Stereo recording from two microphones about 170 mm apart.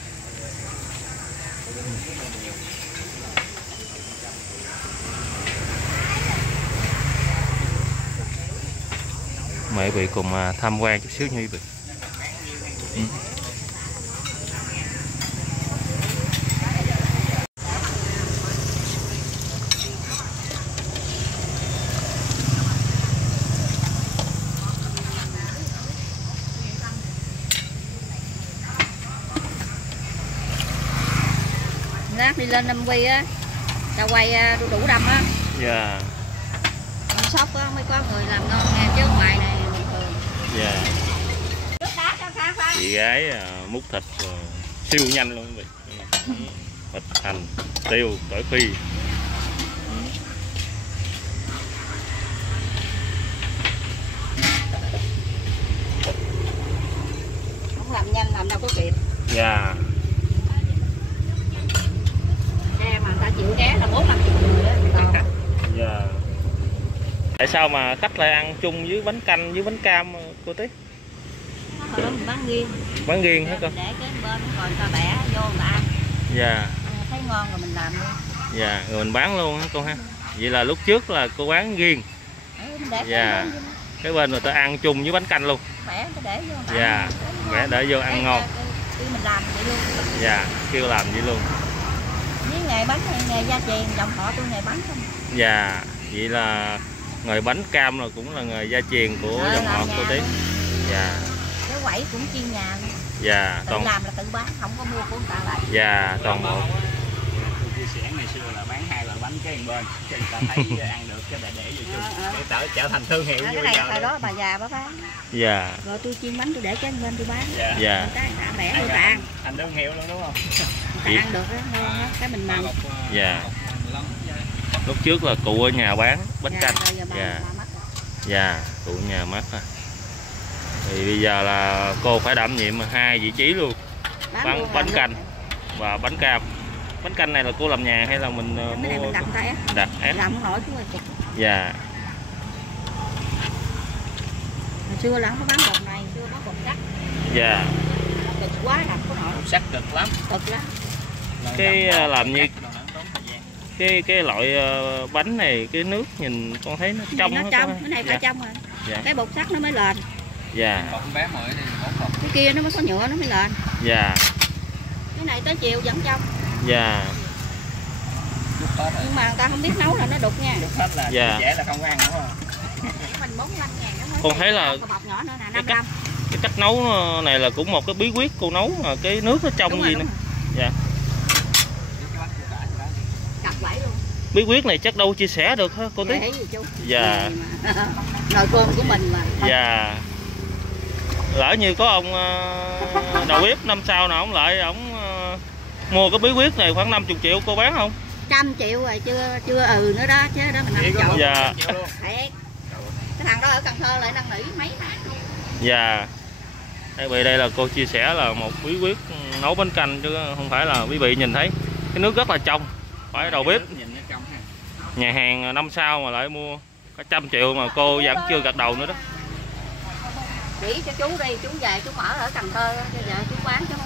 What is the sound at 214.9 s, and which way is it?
Speech, 10° right (ahead or behind).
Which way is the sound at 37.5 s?
90° right.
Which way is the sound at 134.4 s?
10° right (ahead or behind).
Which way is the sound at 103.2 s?
5° right (ahead or behind).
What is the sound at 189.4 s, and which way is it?
Speech, 10° right (ahead or behind).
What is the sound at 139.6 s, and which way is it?
Speech, 20° right (ahead or behind).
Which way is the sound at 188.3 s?
65° right (ahead or behind).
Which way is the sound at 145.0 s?
75° right (ahead or behind).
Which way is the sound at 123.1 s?
20° right (ahead or behind).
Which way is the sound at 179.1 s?
10° right (ahead or behind).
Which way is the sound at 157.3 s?
90° right.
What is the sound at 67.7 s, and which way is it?
Speech, 20° right (ahead or behind).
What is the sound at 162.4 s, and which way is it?
Speech, 90° right.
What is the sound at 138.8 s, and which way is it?
Speech, 85° right.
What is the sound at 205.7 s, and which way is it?
Speech, 5° right (ahead or behind).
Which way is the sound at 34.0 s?
80° right.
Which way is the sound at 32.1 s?
70° right (ahead or behind).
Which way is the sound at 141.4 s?
20° right (ahead or behind).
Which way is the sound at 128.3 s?
10° right (ahead or behind).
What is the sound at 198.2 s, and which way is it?
Speech, 90° right.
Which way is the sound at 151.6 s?
15° right (ahead or behind).